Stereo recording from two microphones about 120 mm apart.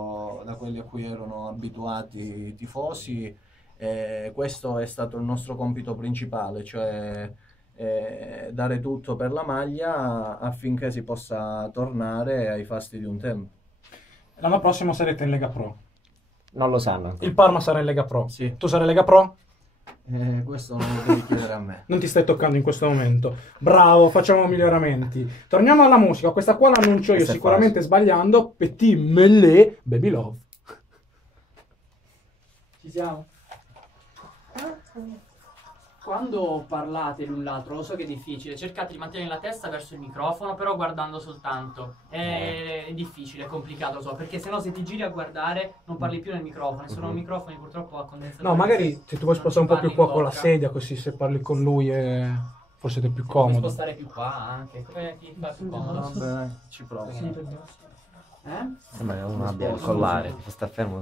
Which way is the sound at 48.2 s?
20° left (ahead or behind).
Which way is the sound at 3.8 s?
Centre (ahead or behind).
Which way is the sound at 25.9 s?
90° left.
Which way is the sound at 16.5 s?
45° right (ahead or behind).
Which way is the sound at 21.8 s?
90° left.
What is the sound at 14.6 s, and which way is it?
A man's voice, 90° left.